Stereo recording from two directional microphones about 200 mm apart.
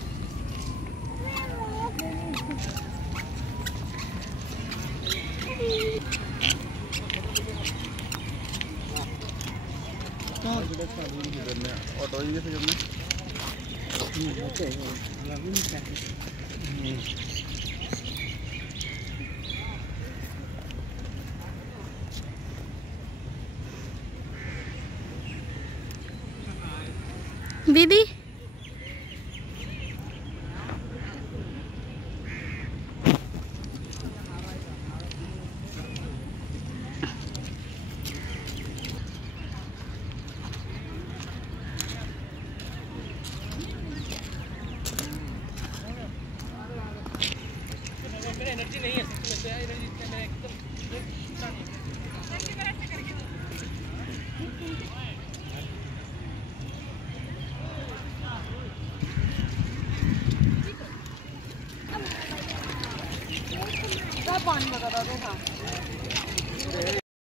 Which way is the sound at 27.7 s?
20° left (ahead or behind).